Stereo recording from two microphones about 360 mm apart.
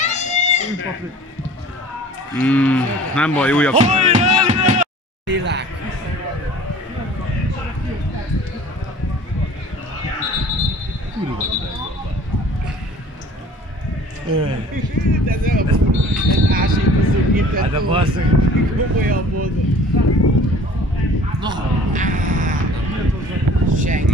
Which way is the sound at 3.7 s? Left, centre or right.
Centre.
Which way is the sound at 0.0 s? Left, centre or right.
Centre.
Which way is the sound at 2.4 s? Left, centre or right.
Centre.